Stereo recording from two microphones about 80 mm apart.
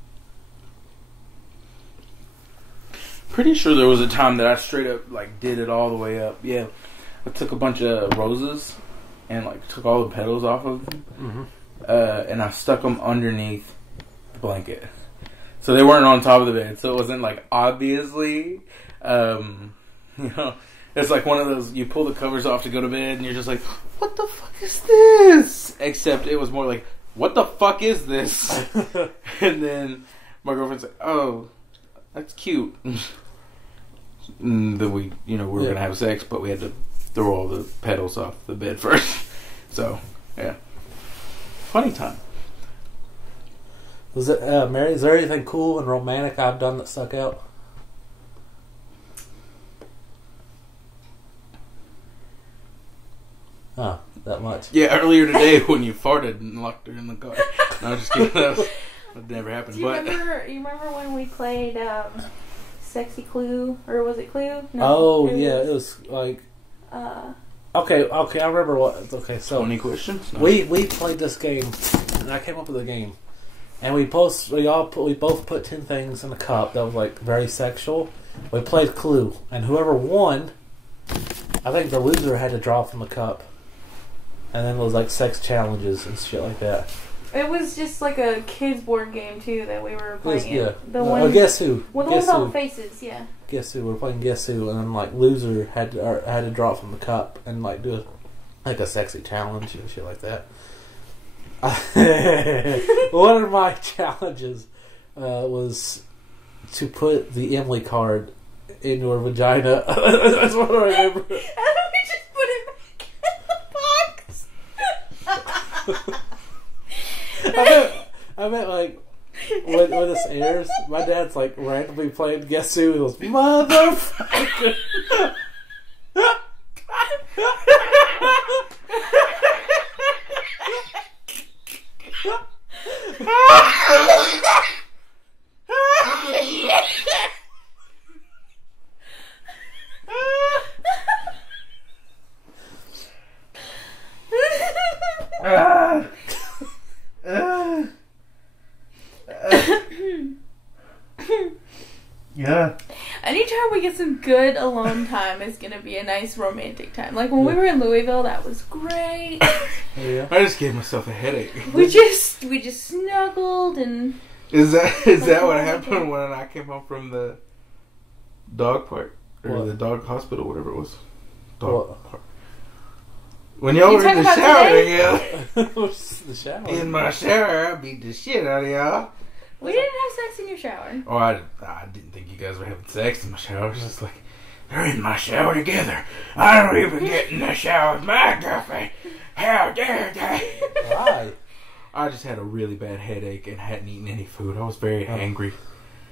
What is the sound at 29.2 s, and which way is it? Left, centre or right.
Speech, centre.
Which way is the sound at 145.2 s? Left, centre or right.
Centre.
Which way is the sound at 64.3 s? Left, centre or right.
Left.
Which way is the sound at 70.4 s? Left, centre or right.
Left.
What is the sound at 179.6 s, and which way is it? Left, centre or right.
A woman's voice, centre.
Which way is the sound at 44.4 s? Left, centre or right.
Left.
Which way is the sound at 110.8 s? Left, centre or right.
Left.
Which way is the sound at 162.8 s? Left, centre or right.
Centre.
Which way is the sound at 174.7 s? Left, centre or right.
Centre.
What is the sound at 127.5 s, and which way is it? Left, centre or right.
Laughter, centre.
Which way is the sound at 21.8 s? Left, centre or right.
Right.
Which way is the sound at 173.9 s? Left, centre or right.
Centre.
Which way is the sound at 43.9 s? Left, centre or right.
Left.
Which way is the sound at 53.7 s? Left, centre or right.
Left.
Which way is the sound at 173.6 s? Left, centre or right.
Centre.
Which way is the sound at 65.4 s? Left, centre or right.
Left.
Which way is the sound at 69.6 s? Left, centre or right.
Centre.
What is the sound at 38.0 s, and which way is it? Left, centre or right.
Speech, centre.